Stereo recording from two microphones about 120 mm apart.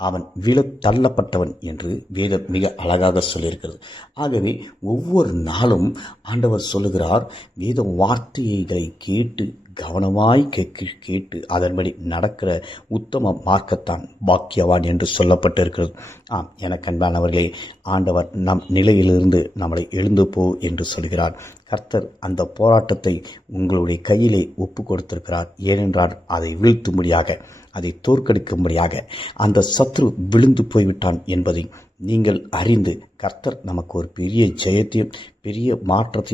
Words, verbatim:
அவன் விழத் தள்ளப்பட்டவன் என்று வேதம் மிக அழகாக சொல்லியிருக்கிறது. ஆகவே ஒவ்வொரு நாளும் ஆண்டவர் சொல்லுகிறார், வேத வார்த்தைகளை கேட்டு கவனமாய் கேட்க கேட்டு அதன்படி நடக்கிற உத்தம மார்க்கத்தான் பாக்கியவான் என்று சொல்லப்பட்டிருக்கிறது. ஆம், எனக்கு அன்பானவர்களே, ஆண்டவர் நம் நிலையிலிருந்து நம்மளை எழுந்து போ என்று சொல்கிறார். கர்த்தர் அந்த போராட்டத்தை உங்களுடைய கையிலே ஒப்பு கொடுத்திருக்கிறார். ஏனென்றால் அதை வீழ்த்தும்படியாக, அதை தோற்கடிக்கும்படியாக அந்த சத்ரு விழுந்து போய்விட்டான் என்பதை நீங்கள் அறிந்து கர்த்தர் நமக்கு ஒரு பெரிய ஜெயத்தையும் பெரிய மாற்றத்தையும்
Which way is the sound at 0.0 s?
35° left (ahead or behind).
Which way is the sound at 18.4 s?
40° left (ahead or behind).